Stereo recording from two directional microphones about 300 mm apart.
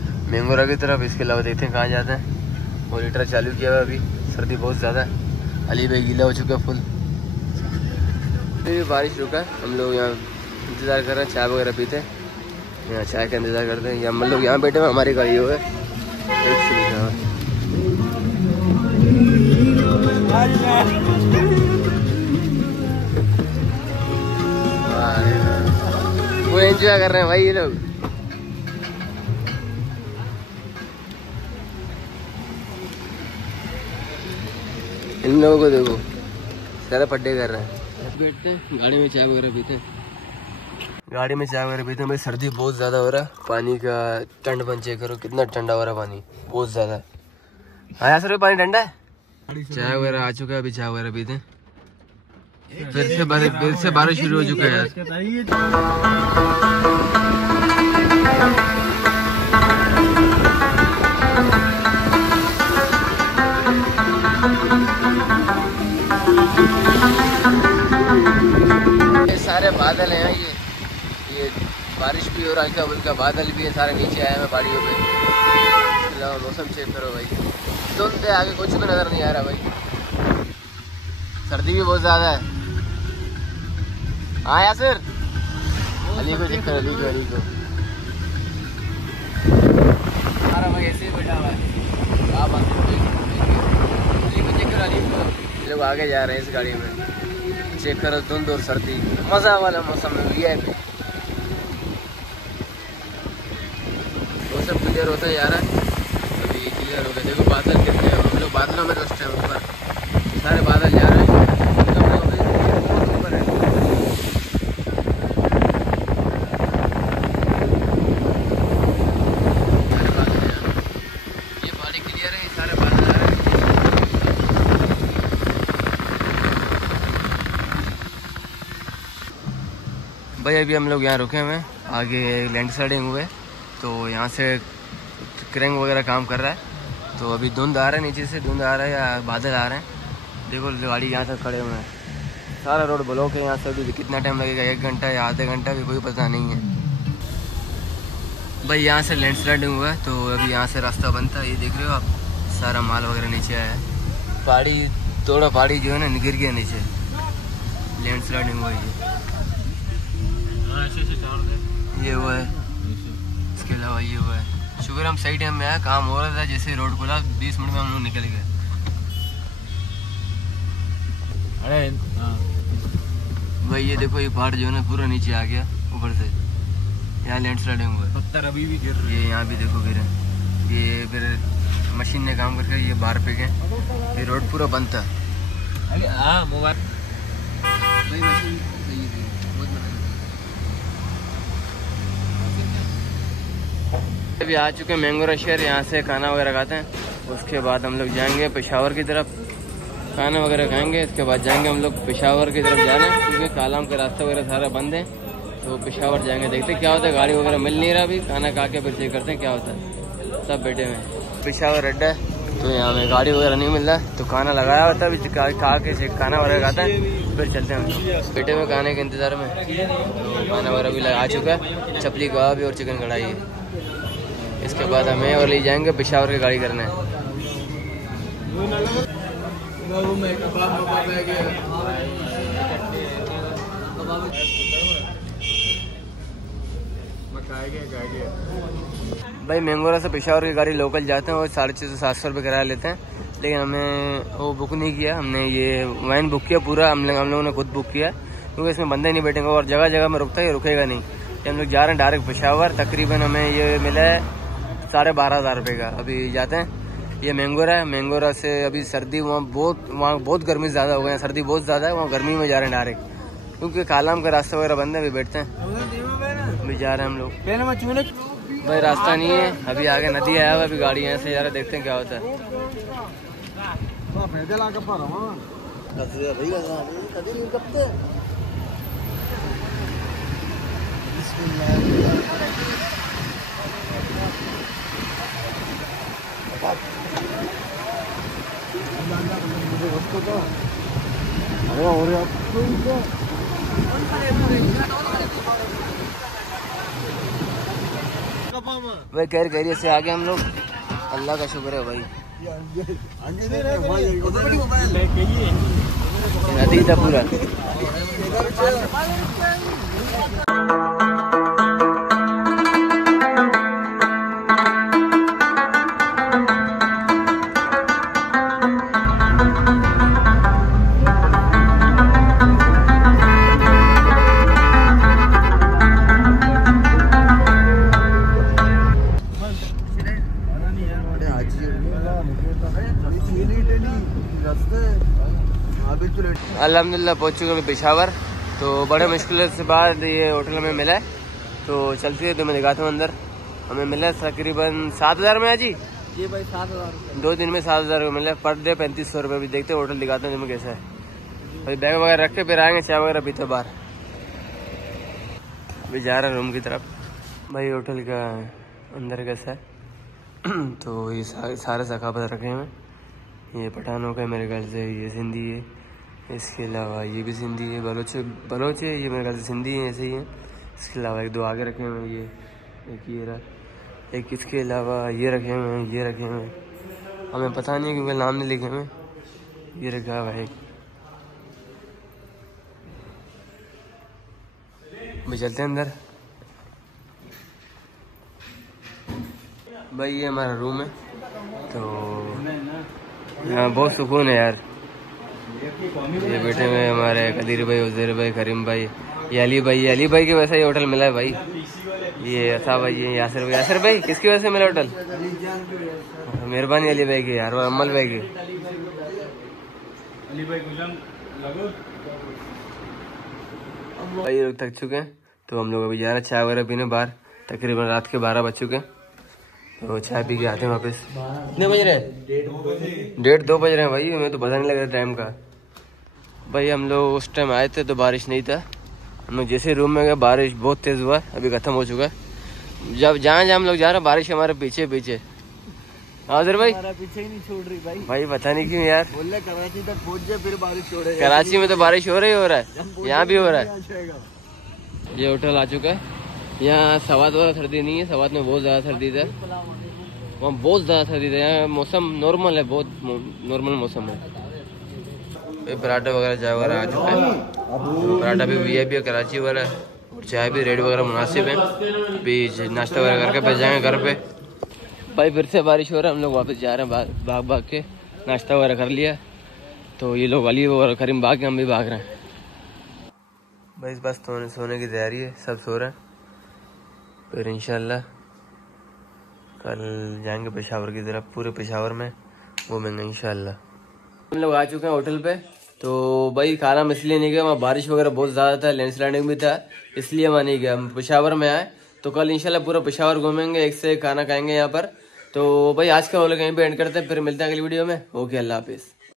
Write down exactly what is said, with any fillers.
मैंगोरा की तरफ। इसके अलावा देखते हैं कहाँ जाते हैं। और हीटर चालू किया हुआ अभी, सर्दी बहुत ज़्यादा है। अली भाई गीला हो चुका है फुल। फिर बारिश रुका है, हम लोग यहाँ इंतज़ार कर रहे हैं, चाय वगैरह पीते हैं, यहाँ चाय का इंतज़ार करते हैं। हम लोग यहाँ बैठे हुए, हमारी गाड़ी हो है वो एंजॉय कर रहे हैं भाई ये लोग। इन लोगों को देखो सारे पड्डे कर रहे हैं। बैठते हैं गाड़ी में, चाय वगैरह पीते हैं, गाड़ी में चाय वगैरह पीते हैं। भाई सर्दी बहुत ज़्यादा हो रहा है, पानी का ठंड बन चेक करो कितना ठंडा हो रहा है पानी, बहुत ज़्यादा। हाँ सर पानी ठंडा है। चाय वगैरह आ चुका है, अभी चाय वगैरह पीते हैं। फिर से बारिश फिर से बारिश शुरू हो चुका है यार। ये सारे बादल हैं, ये ये बारिश भी हो रहा है, हल्का हल्का बादल भी है, सारे नीचे आए हैं पहाड़ियों पे। मौसम चेक करो भाई, धुंध है, आगे कुछ भी नजर नहीं आ रहा भाई। सर्दी भी बहुत ज्यादा है। हाँ यासिर, अली को चेक कर, अली को अली को हमारा भाई ऐसे ही बैठा हुआ है। आप अली को चेक करो, अली को। लोग आगे जा रहे हैं इस गाड़ी में, चेक करो धुंध और सर्दी, मजा वाला मौसम है। वी आई पी वो सब क्लियर होता जा रहा है, अभी क्लियर हो गया। देखो बादल कितने, हम लोग बादलों में दोस्त हैं, ऊपर सारे बादल जा रहे हैं, बहुत ऊपर है। सारे बादल जा रहे हैं, ये पानी क्लियर है, सारे बादल जा रहे हैं। भाई अभी हम लोग यहाँ रुके हुए हैं, आगे लैंड स्लाइडिंग हुए, तो यहाँ से क्रेंग वगैरह काम कर रहा है। तो अभी धुंध आ रहा है, नीचे से धुंध आ रहा है या बादल आ रहे हैं। देखो गाड़ी यहाँ तक खड़े हुए हैं, सारा रोड ब्लॉक है यहाँ से। अभी कितना टाइम लगेगा, एक घंटा या आधे घंटा भी कोई पता नहीं है भाई। यहाँ से लैंडस्लाइडिंग हुआ है, तो अभी यहाँ से रास्ता बनता है। ये देख रहे हो आप, सारा माल वगैरह नीचे आया है। पहाड़ी थोड़ा पहाड़ी जो है ना गिर गया नीचे, लैंडस्लाइडिंग हुआ है। ये हुआ है, इसके अलावा ये हुआ है। शुक्र हम सही टाइम में आया, काम हो रहा था, जैसे रोड खुला बीस मिनट में हम लोग निकल गए। अरे भाई ये देखो, ये पहाड़ जो है ना पूरा नीचे आ गया ऊपर से, यहाँ लैंडस्लाइडिंग हुआ है। पत्थर अभी भी गिर रहे हैं, ये यहाँ भी देखो गिरे। ये फिर मशीन ने काम करके ये बाहर पे गए, ये रोड पूरा बंद था। हाँ मोबाइल भाई मशीन सही थी, बहुत बना। अभी आ चुके हैं मैंगोरा शहर, यहाँ से खाना वगैरह खाते हैं। उसके बाद हम लोग जाएंगे पेशावर की तरफ, खाना वगैरह खाएंगे। इसके बाद जाएंगे हम लोग पेशावर की तरफ जाना है, क्योंकि कालाम का रास्ता वगैरह सारा बंद है। तो पेशावर जाएंगे, देखते क्या होता है। गाड़ी वगैरह मिल नहीं रहा, अभी खाना खा के फिर चेक करते हैं क्या होता है। सब बैठे हुए हैं, पेशावर अड्डा है, तो यहाँ में गाड़ी वगैरह नहीं मिल रहा, तो खाना लगाया होता है। अभी खा के चेक खाना वगैरह खाता है, फिर चलते हैं हम लोग। बैठे हुए खाने के इंतजार में, तो खाना वगैरह भी लगा चुका है, चपली कबाब और चिकन कढ़ाई है। इसके बाद हमें और ले जाएंगे पेशावर की गाड़ी करना है। भाई मैंगोरा से पेशावर की गाड़ी लोकल जाते हैं और साढ़े छः सौ सात सौ रुपये किराया लेते हैं, लेकिन हमने वो बुक नहीं किया। हमने ये वैन बुक किया पूरा, हम हम लोगों ने खुद बुक किया, क्योंकि इसमें बंदे नहीं बैठेंगे और जगह जगह में रुकता है, रुकेगा नहीं। हम लोग जा रहे हैं डायरेक्ट पेशावर। तकरीबन हमें ये मिला है साढ़े बारह हज़ार रुपये का। अभी जाते हैं, ये मैंगोरा है। मैंगोरा से अभी सर्दी, वहाँ बहुत वहाँ बहुत गर्मी ज़्यादा हो गई है, सर्दी बहुत ज़्यादा है, वहाँ गर्मी में जा रहे हैं डायरेक्ट। क्योंकि कालाम का रास्ता वगैरह बंद है, अभी बैठते हैं, अभी जा रहे हैं हम लोग। भाई रास्ता नहीं है, अभी आगे नदी आया हुआ, अभी गाड़ी यहाँ से जा रहे, देखते हैं क्या होता है। भाई खैर खैरियत से आगे हम लोग, अल्लाह का शुक्र है भाई। नदी था पूरा। अल्हम्दुलिल्लाह पहुँच चुके हैं पेशावर। तो बड़े मुश्किल से बाद ये होटल हमें मिला है, तो चलती है तो मैं दिखाता हूँ अंदर। हमें मिला तकरीबन सात हज़ार में। जी जी भाई सात हज़ार दो दिन में सात हज़ार में मिला, पर डे पैंतीस सौ रुपये। भी देखते हैं होटल, दिखाते हैं तुम्हें कैसा है। भाई बैग वगैरह रख के फिर आएंगे, चाय वगैरह पीते बाहर। अभी जा रहे हैं रूम की तरफ। भाई होटल का अंदर कैसा है तो ये सारे सकाफत रखे हैं। ये पठानों का मेरे ख्याल से, ये सिंधी है, इसके अलावा ये भी सिंधी है, बलोच बलोच है, ये मेरे ख्याल से सिंधी है, ऐसे ही है। इसके अलावा एक दो आगे रखे हुए हैं, ये एक ये रहा, एक इसके अलावा ये रखे हुए हैं, ये रखे हुए हैं, हमें पता नहीं क्योंकि नाम नहीं लिखे हुए। ये रखा हुआ है एक। भाई चलते हैं अंदर। भाई ये हमारा रूम है, तो यहाँ बहुत सुकून है यार। ये बैठे हुए हमारे कदीर भाई, उज़ैर भाई, करीम भाई, ये अली भाई। ये अली भाई की वजह से ये होटल मिला है भाई। ये असा भाई, ये यासिर भाई। यासिर भाई किसकी वजह से मिला होटल? मेहरबानी अली भाई की यार, और अम्मल भाई की। भाई लोग थक चुके हैं, तो हम लोग अभी जा रहे हैं चाय वगैरह पीने बाहर। तकरीबन रात के बारह बज चुके हैं, तो चाय पी के आते हैं वापस। कितने बज रहे हैं? डेढ़ दो बज रहे हैं भाई, हमें तो पता नहीं लग रहा टाइम का। भाई हम लोग उस टाइम आए थे तो बारिश नहीं था, हम लोग जैसे रूम में गए बारिश बहुत तेज़ हुआ, अभी ख़त्म हो चुका है। जब जहाँ जहाँ हम लोग जा रहे हैं बारिश हमारे पीछे पीछे। हाजिर भाई पीछे ही नहीं छोड़ रही भाई। भाई पता नहीं क्यों यार, बोल रहे कराची तक पहुँच जाए फिर बारिश छोड़े। कराची में तो बारिश हो रही हो रहा है, यहाँ भी हो रहा है। ये होटल आ चुका है। यहाँ सवात वाला सर्दी नहीं है, सवात में बहुत ज़्यादा सर्दी था, वहाँ बहुत ज़्यादा सर्दी था। यहाँ मौसम नॉर्मल है, बहुत नॉर्मल मौसम है। पराठा वगैरह चाय वगैरह आ चुका है, तो पराठा भी वी आई पी कराची वाला है, और चाय भी रेट वगैरह मुनासिब है। अभी नाश्ता वगैरह करके फिर जाएंगे घर पे। भाई फिर से बारिश हो रहा है, हम लोग वापस जा रहे हैं भाग भाग के। नाश्ता वगैरह कर लिया, तो ये लोग अली वगैरह करीम भाग के, हम भी भाग रहे हैं। भाई इस बस सोने सोने की तैयारी है, सब सो रहे हैं। फिर इंशाल्लाह कल जाएंगे पेशावर की तरफ, पूरे पेशावर में घूमेंगे इंशाल्लाह। हम लोग आ चुके हैं होटल पे। तो भाई कालाम इसलिए नहीं गया, वहाँ बारिश वगैरह बहुत ज़्यादा था, लैंडस्लाइडिंग भी था, इसलिए वहाँ नहीं गया। हम पेशावर में आए, तो कल इंशाल्लाह पूरा पेशावर घूमेंगे, एक से खाना खाएंगे यहाँ पर। तो भाई आज का व्लॉग यहीं पे एंड करते हैं, फिर मिलते हैं अगली वीडियो में। ओके, अल्लाह हाफिज़।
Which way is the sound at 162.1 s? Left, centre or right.
Centre.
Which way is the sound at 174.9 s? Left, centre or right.
Centre.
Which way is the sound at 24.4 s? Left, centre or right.
Left.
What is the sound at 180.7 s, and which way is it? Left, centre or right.
Speech, centre.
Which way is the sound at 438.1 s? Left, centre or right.
Centre.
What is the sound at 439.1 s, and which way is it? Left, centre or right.
Speech, left.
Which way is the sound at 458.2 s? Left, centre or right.
Centre.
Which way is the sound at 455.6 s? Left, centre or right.
Centre.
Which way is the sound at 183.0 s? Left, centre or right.
Centre.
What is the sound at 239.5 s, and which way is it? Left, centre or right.
Speech, centre.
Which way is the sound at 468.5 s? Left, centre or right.
Centre.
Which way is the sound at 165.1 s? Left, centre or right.
Centre.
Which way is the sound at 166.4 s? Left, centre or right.
Centre.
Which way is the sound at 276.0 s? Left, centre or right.
Left.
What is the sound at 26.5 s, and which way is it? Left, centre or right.
Speech, centre.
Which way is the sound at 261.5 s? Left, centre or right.
Centre.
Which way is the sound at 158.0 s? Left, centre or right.
Centre.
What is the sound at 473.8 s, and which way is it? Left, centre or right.
Speech, centre.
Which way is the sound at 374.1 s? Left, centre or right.
Centre.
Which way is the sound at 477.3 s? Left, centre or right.
Centre.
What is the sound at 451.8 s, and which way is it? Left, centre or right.
Speech, centre.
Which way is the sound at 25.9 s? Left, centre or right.
Left.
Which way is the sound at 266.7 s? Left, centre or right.
Centre.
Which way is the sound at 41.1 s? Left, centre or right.
Centre.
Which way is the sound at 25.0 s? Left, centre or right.
Centre.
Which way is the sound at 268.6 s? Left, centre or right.
Centre.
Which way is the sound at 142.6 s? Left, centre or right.
Centre.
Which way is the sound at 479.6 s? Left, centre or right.
Centre.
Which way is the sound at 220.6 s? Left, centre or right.
Centre.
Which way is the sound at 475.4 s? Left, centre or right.
Centre.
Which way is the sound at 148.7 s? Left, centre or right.
Centre.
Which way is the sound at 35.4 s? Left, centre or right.
Centre.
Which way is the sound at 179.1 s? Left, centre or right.
Centre.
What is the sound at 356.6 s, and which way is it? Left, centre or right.
A man's voice, centre.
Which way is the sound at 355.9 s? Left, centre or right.
Centre.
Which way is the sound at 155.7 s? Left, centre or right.
Centre.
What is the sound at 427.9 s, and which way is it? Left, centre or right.
Speech, centre.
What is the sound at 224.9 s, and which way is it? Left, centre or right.
A man's voice, centre.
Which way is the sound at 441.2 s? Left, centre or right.
Centre.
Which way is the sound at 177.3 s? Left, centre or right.
Centre.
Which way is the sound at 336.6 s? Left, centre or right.
Centre.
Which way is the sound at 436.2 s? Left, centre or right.
Centre.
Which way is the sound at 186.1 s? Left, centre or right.
Left.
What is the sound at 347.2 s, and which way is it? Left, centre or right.
Speech, centre.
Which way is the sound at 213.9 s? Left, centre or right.
Centre.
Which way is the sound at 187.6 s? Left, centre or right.
Left.